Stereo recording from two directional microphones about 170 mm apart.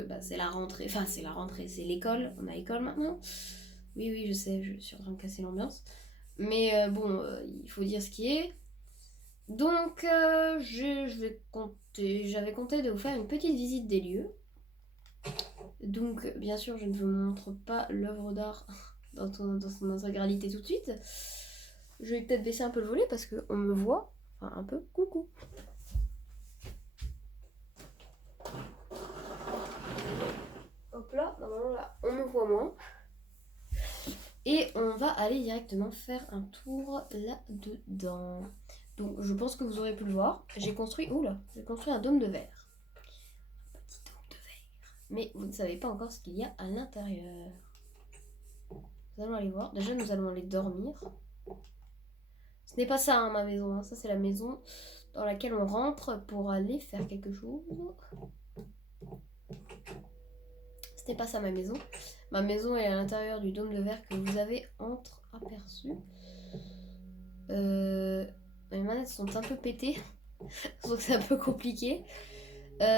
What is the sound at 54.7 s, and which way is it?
Speech, 35° left (ahead or behind).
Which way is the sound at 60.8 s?
35° left (ahead or behind).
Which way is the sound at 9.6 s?
35° left (ahead or behind).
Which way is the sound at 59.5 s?
10° left (ahead or behind).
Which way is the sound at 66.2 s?
35° left (ahead or behind).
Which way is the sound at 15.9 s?
35° left (ahead or behind).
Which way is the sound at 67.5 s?
35° left (ahead or behind).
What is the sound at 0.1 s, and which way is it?
Speech, 35° left (ahead or behind).